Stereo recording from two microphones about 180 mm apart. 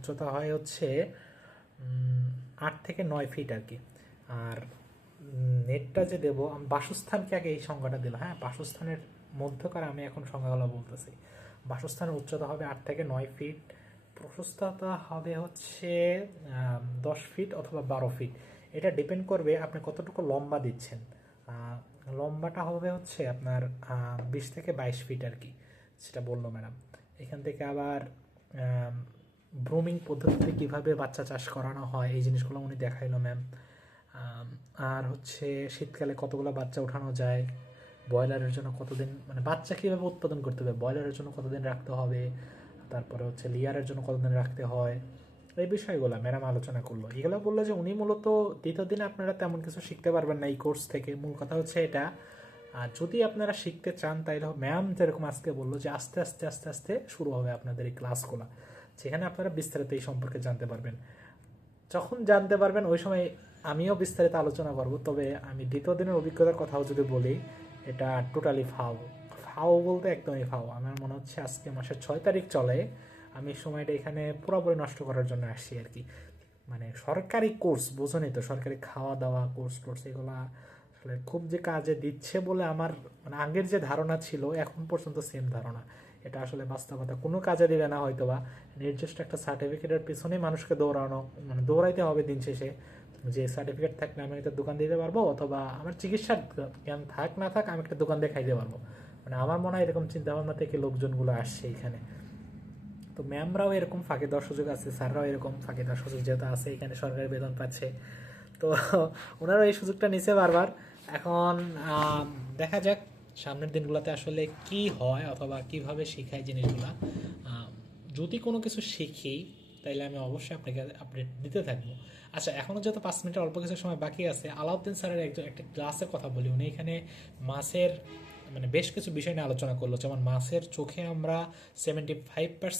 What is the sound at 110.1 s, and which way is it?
Speech, 15° right (ahead or behind).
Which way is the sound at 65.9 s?
Centre (ahead or behind).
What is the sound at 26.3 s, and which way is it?
A man's voice, centre (ahead or behind).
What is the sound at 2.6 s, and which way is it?
Speech, 10° right (ahead or behind).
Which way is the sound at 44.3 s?
10° right (ahead or behind).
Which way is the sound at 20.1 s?
5° left (ahead or behind).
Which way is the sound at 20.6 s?
10° right (ahead or behind).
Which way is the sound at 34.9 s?
Centre (ahead or behind).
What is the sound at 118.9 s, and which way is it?
Speech, centre (ahead or behind).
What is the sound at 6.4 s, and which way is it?
Speech, 10° left (ahead or behind).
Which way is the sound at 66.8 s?
10° right (ahead or behind).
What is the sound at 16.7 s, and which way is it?
Speech, 10° left (ahead or behind).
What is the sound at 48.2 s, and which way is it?
Speech, 5° left (ahead or behind).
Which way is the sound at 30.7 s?
15° right (ahead or behind).